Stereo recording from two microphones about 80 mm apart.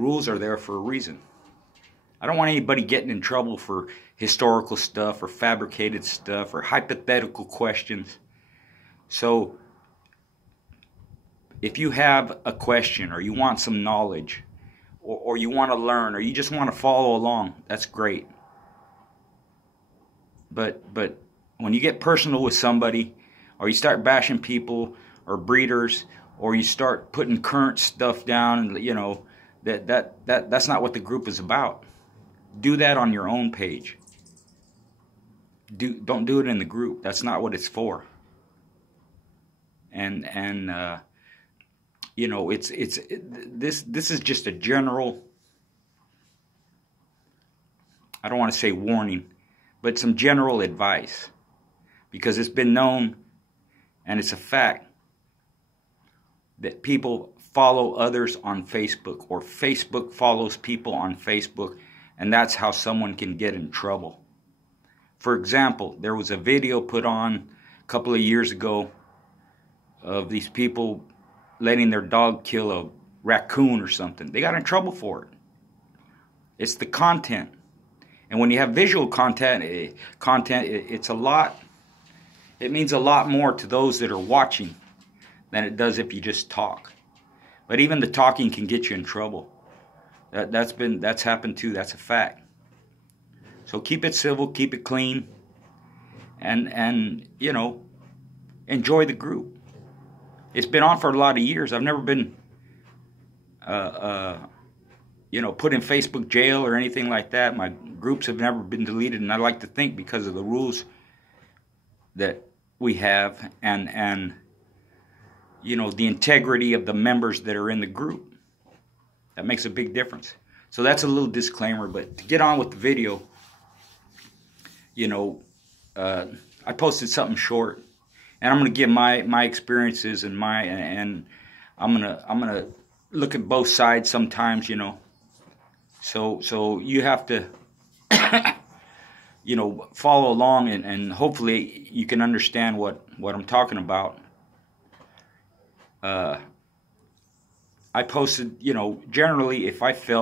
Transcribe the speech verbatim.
Rules are there for a reason. I don't want anybody getting in trouble for historical stuff or fabricated stuff or hypothetical questions. So if you have a question or you want some knowledge or, or you want to learn or you just want to follow along, that's great. But, but when you get personal with somebody or you start bashing people or breeders or you start putting current stuff down, and you know, that, that, that, that's not what the group is about. Do that on your own page. Do, don't do it in the group. That's not what it's for. And, and uh, you know, it's, it's, it, this, this is just a general, I don't want to say warning, but some general advice. Because it's been known, and it's a fact, that people follow others on Facebook, or Facebook follows people on Facebook, and that's how someone can get in trouble. For example, there was a video put on a couple of years ago of these people letting their dog kill a raccoon or something. They got in trouble for it. It's the content. And when you have visual content, it, content it, it's a lot, it means a lot more to those that are watching than it does if you just talk. But even the talking can get you in trouble. That, that's been, that's happened too. That's a fact. So keep it civil, keep it clean, and, and you know, enjoy the group. It's been on for a lot of years. I've never been, uh, uh, you know, put in Facebook jail or anything like that. My groups have never been deleted, and I like to think because of the rules that we have and, and you know, the integrity of the members that are in the group. That makes a big difference. So that's a little disclaimer, but to get on with the video, you know, uh, I posted something short, and I'm going to give my my experiences and my and I'm gonna I'm gonna look at both sides sometimes, you know. So so you have to, you know, follow along, and, and hopefully you can understand what what I'm talking about. Uh, I posted, you know, generally if I felt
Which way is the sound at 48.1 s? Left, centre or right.
Left.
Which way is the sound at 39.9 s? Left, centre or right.
Left.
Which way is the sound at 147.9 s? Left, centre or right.
Left.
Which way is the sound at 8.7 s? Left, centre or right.
Left.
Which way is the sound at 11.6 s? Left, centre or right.
Left.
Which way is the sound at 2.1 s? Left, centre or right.
Left.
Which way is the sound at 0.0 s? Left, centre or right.
Left.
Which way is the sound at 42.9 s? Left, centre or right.
Left.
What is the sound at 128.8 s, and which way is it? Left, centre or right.
Speech, left.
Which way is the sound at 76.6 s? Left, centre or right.
Left.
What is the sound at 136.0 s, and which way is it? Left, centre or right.
Speech, left.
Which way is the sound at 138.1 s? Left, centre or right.
Centre.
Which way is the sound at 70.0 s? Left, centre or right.
Left.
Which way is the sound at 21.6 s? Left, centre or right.
Left.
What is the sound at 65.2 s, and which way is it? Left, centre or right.
A man's voice, left.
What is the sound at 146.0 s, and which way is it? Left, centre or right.
Speech, left.